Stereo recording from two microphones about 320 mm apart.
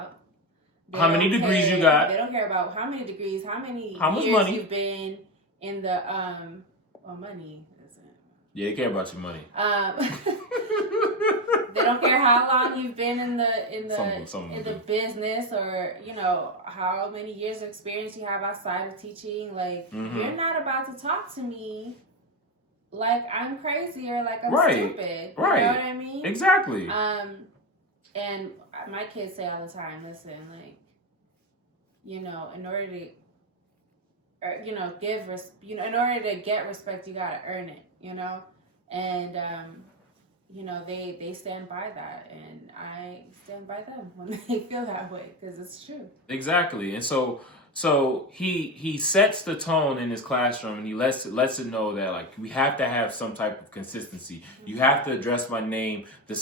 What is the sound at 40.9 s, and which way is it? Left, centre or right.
A woman's voice, centre.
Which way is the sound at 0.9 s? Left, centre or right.
Centre.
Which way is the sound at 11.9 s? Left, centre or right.
Centre.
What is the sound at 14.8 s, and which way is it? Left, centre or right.
A woman's voice, centre.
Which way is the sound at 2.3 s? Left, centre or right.
Centre.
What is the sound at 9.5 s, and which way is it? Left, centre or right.
Speech, centre.